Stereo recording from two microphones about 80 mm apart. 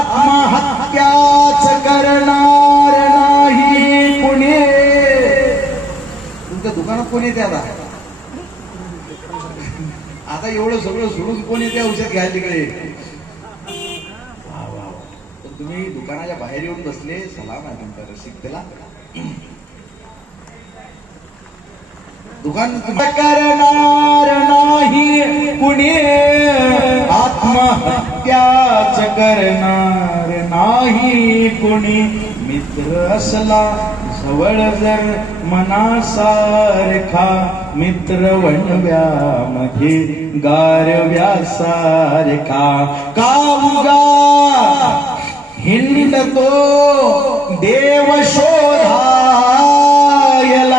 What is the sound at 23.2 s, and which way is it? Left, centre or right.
Music, left.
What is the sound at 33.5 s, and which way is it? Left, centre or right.
Music, left.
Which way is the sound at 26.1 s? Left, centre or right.
Left.